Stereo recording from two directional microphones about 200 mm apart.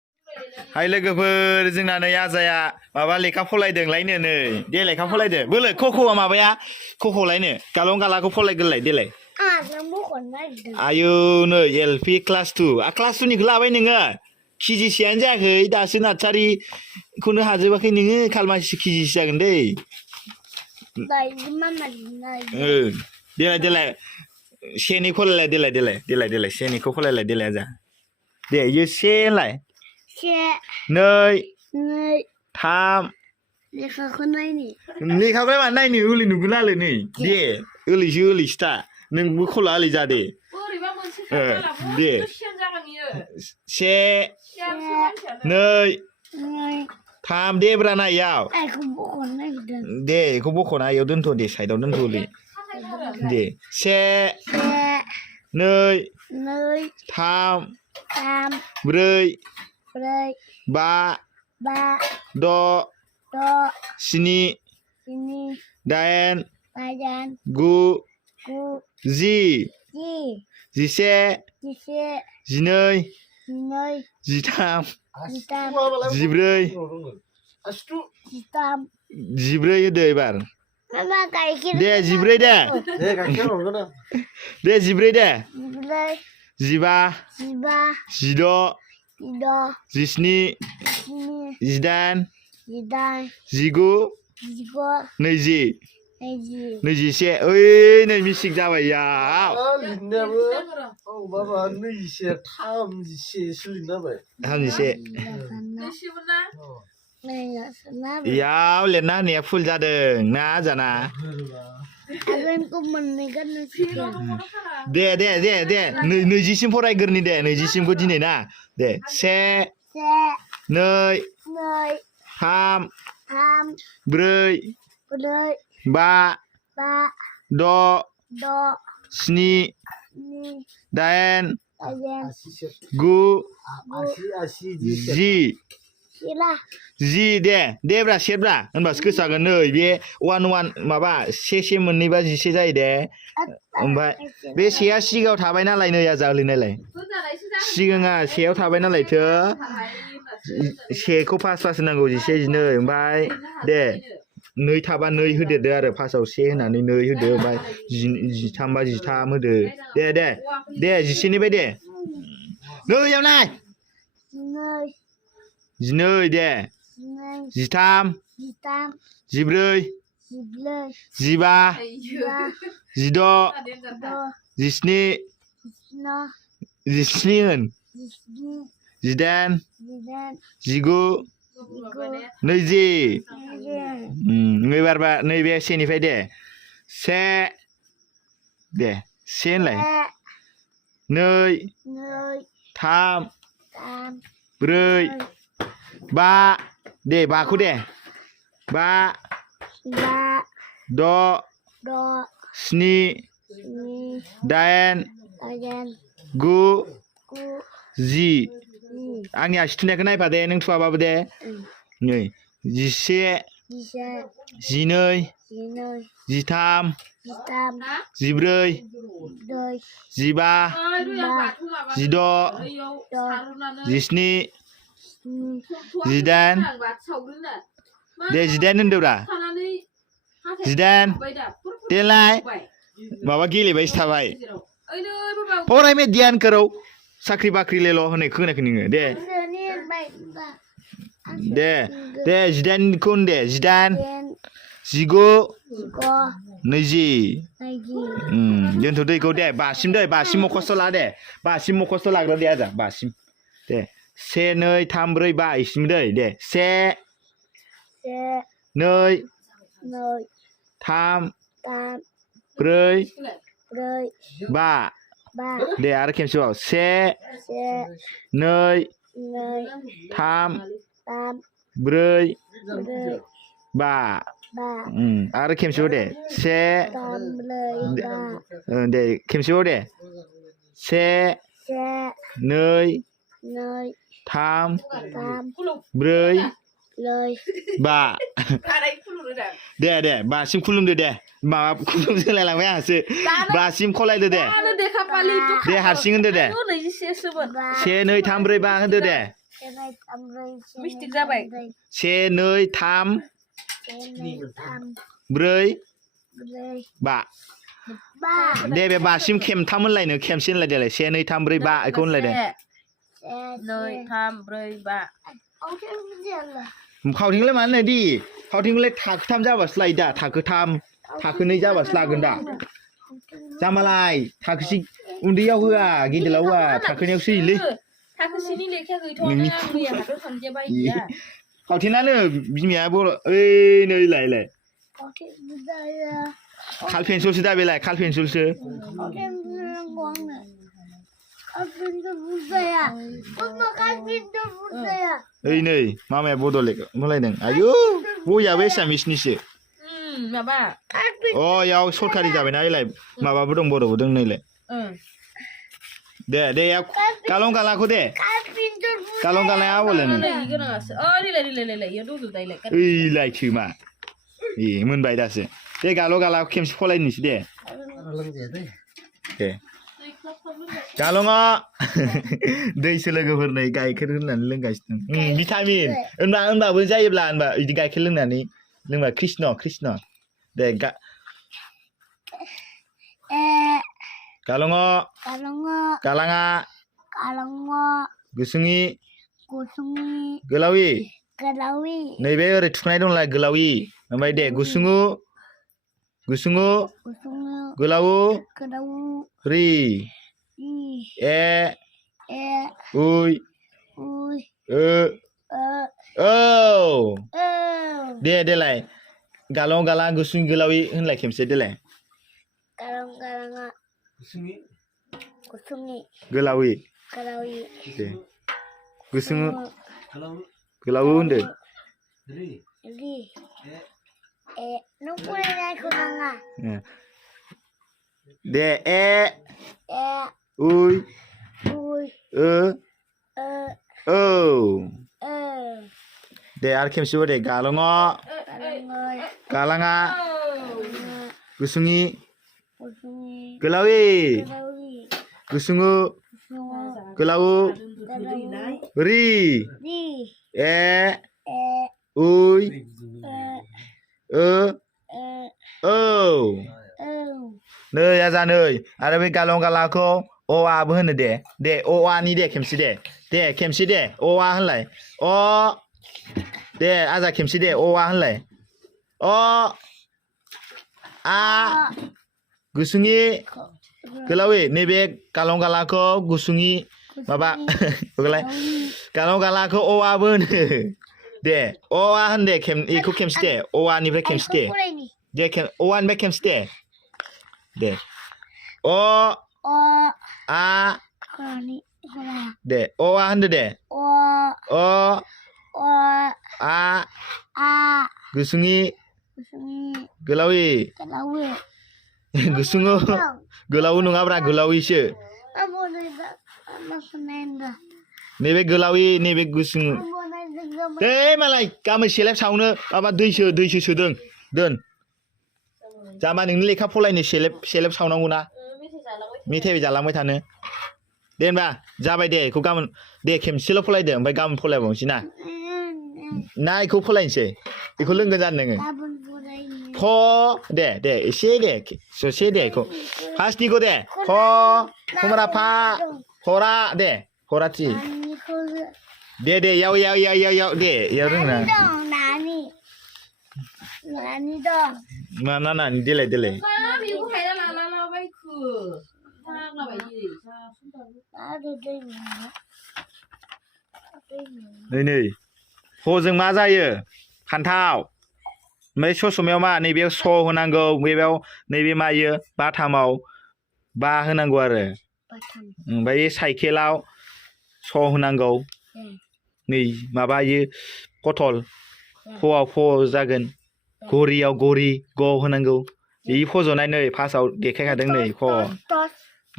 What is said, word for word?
हाय लोगोफोर जोंना नै आजाया माबा लेखा फरायदोंलायनो नै दे लेखा फरायदो बोलो खख'आ माबाया खख'लायनो गालं गालाखौ फरायगोनलाय देलाय आयौ नै एल पि क्लास टु आ क्लास टु निखौ लाबाय नोङो केजिसेयानो जायाखै दासो नार्सारिखौनो हाजोबाखै नोङो खालमासि केजिसो जागोन दै देलाय देलाय सेनि फरायलाय देलाय देलाय देलाय देलाय सेनिखौ फरायलाय देलाय आजा दे इयो से होनलाय नै थाम लेखाखौ नायनि लेखाखौ मानो नायनो ओलै नुगोन आलो नै दे ओलैसो ओलैसोथा नोंबो खला ओलै जा दे दे से नै थाम दे ब्रा नायाव दे बेखौ बख'ना इयाव दोनथ' दे साइडआव दोनथ' ओलै दे से नै थाम ब्रै बा द' स्नि दाइन गु जि जिसे जिनै जिथाम जिब्रै जिब्रै होदो एबार दे जिब्रै दे दे जिब्रै दे जिबा जिद' जिस्नि जिदाइन जिगु नैजि नैजिसे ओइ नै मिस्टेक जाबाय याव थामजिसे याव लिरना होनाया फुल जादों ना जाना दे दे दे दे नैजिसिम फरायग्रोनि दे नैजिसिमखौ दिनै ना दे से नै थाम ब्रै बा द' स्नि दाइन गु जि जि दे दे ब्रा सेब्रा होनबासो गोसोआगोन नै बे वान वान माबा से से मोननैबा जिसे जायो दे ओमफ्राय बे सेया सिगाङाव थाबाय नालाय नै आजा ओरै नायलाय सिगाङा सेयाव थाबाय नालायथो सेखौ फार्स्ट फार्स्ट होनांगौ जिसे जिनै ओमफ्राय दे नै थाबा नै होदेरदो आरो फार्स्टआव से होनानै नै होदो ओमफ्राय जिथामबा जिथाम होदो दे दे दे जिसेनिफ्राय दे नै याव नाय जिनै दे जिथाम जिब्रै जिबा जिद' जिस्नि जिस्नि होन जिदाइन जिगु नैजि एबार नैबे सेनिफ्राय दे से दे से होनलाय नै थाम ब्रै बा दे बाखौ दे बा द' स्नि दाइन गु जि आंनि आसि थुनायखौ नायफा दे नों थुवाबाबो दे नै जिसे जिनै जिथाम जिब्रै जिबा जिद' जिस्नि जिदाइन दे जिदाइन होनदोब्रा जिदाइन देलाय माबा गेलेबायसो थाबाय फरायमे ध्यान करो साख्रि बाख्रि लेल' होननाय खोनायाखै नोङो दे दे दे जिदाइनखौ होन दे जिदाइन जिगु नैजि दोनथ' दैखौ दे बासिम दै बासिम मखस्थ' ला दे बासिम मखस्थ' लाग्रा दे आजा बासिम दे से नै थाम ब्रै बा इसिम दै दे से नै थाम ब्रै बा दे आरो खेबसेबाव से नै थाम ब्रै बा आरो खेबसेबाव दे से दे खेबसेबाव दे से नै थाम ब्रै बा दे दे बासिम खुलुमदो दे माबा खुलुमजोलाय लांबाय आंहासो बासिम खलायदो दे दे हारसिं होनदो दे से नै थाम ब्रै बा होनदो दे से नै थाम ब्रै बा दे बे बासिम खेमथाम होनलायनो खेमसिन होनलायदोलाय से नै थाम ब्रै बा बेखौ होनलायदो नै थाम ब्रै बा खावथिंलाय मानो दि खावथिंलाय थाखोथाम जाबासो लायो दा थाखोथाम थाखोनै जाबासो लागोन दा जामालाय थाखोसे उन्दैयाव होआ गिदिराव होआ थाखोनैयावसो होयोलै थाखोसेनि लेखाया गैथ'आ आं मैया हाथायाव थांजोबा बायदिया खावथिनानो बिमाया बर' ओइ नै लाय लाय खाल पेन्सिलसो दा बेलाय खाल पेन्सिलसो ओइ नै मामाया बड'लेग होनलायदों आयु बयाबो एसामिसनिसो माबा अ याव सरकारि जाबायना एलाय माबाबो दं बर'बो दं नैलाय दे दे गालं गालाखौ दे गालं गालाया आवलेनो अ रिलाय रिलाय रिलाय इयाव दंजोबदायलाय ओइ लायथो मा ए मोनबाय दासो दे गाल' गाला खेमसे फलायनोसै दे दे गालङा दैसो लोगोफोर नै गाइखेर होननानै लोंगासिनो दं भिटामिन होनबा होनबाबो जायोब्ला होनबा बिदि गाइखेर लोंनानै लोंबा कृष्ण कृष्ण दे गालङा गालाङा गुसुङि गोलावि नैबे ओरै थुनाय दंलाय गोलावि ओमफ्राय दे गुसुङु गुसुङु गोलावु रि ए उइ ओ औ दे देलाय गालं गालां गुसुं गोलावि होनलाय खेमसे देलाय गालं गालाङा गुसुङि गुसुङि गोलावि गोलावि दे गुसुङु गोलावु होनदो रि रि ए नों फरायनायखौ नाङा दे ए ए उइ उइ ओ ओ औ दे आरो खेमसेबो दे गालङ गालाङा गुसुङि गोलावि गुसुङु गोलावु रि ए उइ ओ औ नै आजा नै आरो बे गालं गालाखौ अ आबो होनो दे दे अ आनि दे खेमसे दे दे खेमसे दे अ आ होनलाय अ दे आजा खेमसे दे अ आ होनलाय अ आ गुसुङि गोलावि नैबे गालं गालाखौ गुसुङि माबा होलाय गालं गालाखौ अ आबो होनो दे अ आ होन दे खेम इखौ खेमसे दे अ आ निफ्राय खेमसे दे दे खेम अ आ निफ्राय खेमसे दे दे अ आ दे अ आ होनदो दे अ आ गुसुङि गोलावि गुसुङु गोलावु नङाब्रा गोलाविसो नैबे गोलावि नैबे गुसुङु दे मालाय गाबोन सेलेब सावनो माबा दैसो दैसो सोदों दोन जामा नोंनि लेखा फलायनो सेलेब सेलेब सावनांगौ ना मेथाइ जालांबाय थानो दे होनबा जाबाय दे बेखौ गाबोन दे खेमसेल' फलायदो ओमफ्राय गाबोन फलायबावनोसै ना ना बेखौ फलायनोसै बेखौ लोंगोन जानो नोङो फ दे दे एसे दे ससे दे बेखौ फार्स्टनिखौ दे फ फरा फा फरा दे फरा थि दे दे याव याव याव याव याव दे याव रोंना नानि नानि दं मा ना नानि देलाय देलाय नै नै फजों मा जायो फान्थाव ओमफ्राय ससमायाव मा नैबेयाव स होनांगौ बेयाव नैबे मायो बाथामाव बा होनांगौ आरो ओमफ्राय साइकेलाव स होनांगौ नै माबायो पटल फआव फ जागोन घरियाव घरि ग होनांगौ बे फज'नाय नै फार्स्टआव देखायखादों नै फ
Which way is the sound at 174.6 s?
50° right (ahead or behind).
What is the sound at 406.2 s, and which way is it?
Speech, 25° right (ahead or behind).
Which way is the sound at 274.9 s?
50° right (ahead or behind).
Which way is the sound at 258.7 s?
50° right (ahead or behind).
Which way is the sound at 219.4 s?
35° right (ahead or behind).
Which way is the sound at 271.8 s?
55° right (ahead or behind).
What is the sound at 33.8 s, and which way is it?
Speech, 45° right (ahead or behind).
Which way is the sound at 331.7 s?
50° right (ahead or behind).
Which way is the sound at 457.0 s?
35° right (ahead or behind).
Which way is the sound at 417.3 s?
5° right (ahead or behind).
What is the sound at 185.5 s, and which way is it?
Speech, 55° right (ahead or behind).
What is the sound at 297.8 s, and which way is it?
Speech, 55° right (ahead or behind).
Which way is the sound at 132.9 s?
55° right (ahead or behind).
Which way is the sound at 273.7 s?
60° right (ahead or behind).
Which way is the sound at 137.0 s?
55° right (ahead or behind).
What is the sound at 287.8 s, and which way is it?
Speech, 40° right (ahead or behind).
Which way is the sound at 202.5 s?
55° right (ahead or behind).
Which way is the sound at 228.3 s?
45° right (ahead or behind).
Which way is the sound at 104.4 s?
45° right (ahead or behind).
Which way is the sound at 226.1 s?
50° right (ahead or behind).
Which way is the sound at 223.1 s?
35° right (ahead or behind).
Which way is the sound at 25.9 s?
10° right (ahead or behind).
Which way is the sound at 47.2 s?
35° right (ahead or behind).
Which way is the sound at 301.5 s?
45° right (ahead or behind).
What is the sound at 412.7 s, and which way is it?
Speech, 5° right (ahead or behind).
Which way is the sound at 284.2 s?
55° right (ahead or behind).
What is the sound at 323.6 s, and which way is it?
Speech, 45° right (ahead or behind).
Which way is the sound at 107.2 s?
40° right (ahead or behind).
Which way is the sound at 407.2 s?
40° right (ahead or behind).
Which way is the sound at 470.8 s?
20° right (ahead or behind).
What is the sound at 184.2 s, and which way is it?
A man's voice, 60° right (ahead or behind).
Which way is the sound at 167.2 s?
35° right (ahead or behind).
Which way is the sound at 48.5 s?
50° right (ahead or behind).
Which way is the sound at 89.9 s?
50° right (ahead or behind).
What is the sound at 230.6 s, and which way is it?
Speech, 45° right (ahead or behind).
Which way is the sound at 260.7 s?
55° right (ahead or behind).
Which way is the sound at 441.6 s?
20° right (ahead or behind).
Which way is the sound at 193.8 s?
30° right (ahead or behind).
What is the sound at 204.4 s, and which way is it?
Speech, 55° right (ahead or behind).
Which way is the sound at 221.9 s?
55° right (ahead or behind).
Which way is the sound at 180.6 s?
55° right (ahead or behind).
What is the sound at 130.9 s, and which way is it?
A man's voice, 55° right (ahead or behind).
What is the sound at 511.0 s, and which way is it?
A man's voice, 45° right (ahead or behind).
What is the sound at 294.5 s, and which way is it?
A woman's voice, 20° right (ahead or behind).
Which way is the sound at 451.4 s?
30° right (ahead or behind).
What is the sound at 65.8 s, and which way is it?
Speech, 45° right (ahead or behind).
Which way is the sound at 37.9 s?
45° right (ahead or behind).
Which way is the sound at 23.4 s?
30° right (ahead or behind).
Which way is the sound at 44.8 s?
45° right (ahead or behind).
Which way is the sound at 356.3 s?
35° right (ahead or behind).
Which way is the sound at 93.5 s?
55° right (ahead or behind).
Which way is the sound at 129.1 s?
55° right (ahead or behind).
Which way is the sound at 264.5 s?
55° right (ahead or behind).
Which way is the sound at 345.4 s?
50° right (ahead or behind).